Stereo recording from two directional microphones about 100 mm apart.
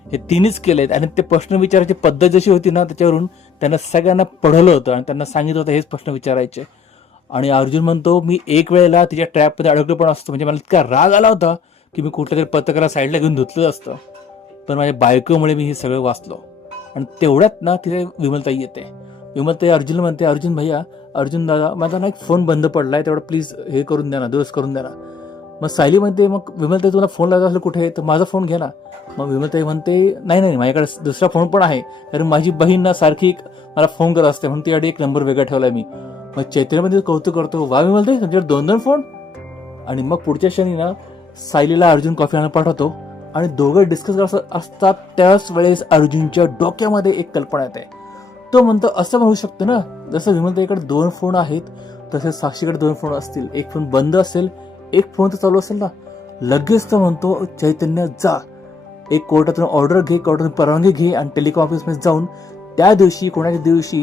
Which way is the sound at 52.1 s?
40° left (ahead or behind).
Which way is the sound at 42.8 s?
50° left (ahead or behind).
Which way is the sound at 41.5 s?
45° left (ahead or behind).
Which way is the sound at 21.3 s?
60° left (ahead or behind).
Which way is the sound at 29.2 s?
40° left (ahead or behind).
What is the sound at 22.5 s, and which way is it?
Speech, 45° left (ahead or behind).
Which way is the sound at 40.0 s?
45° left (ahead or behind).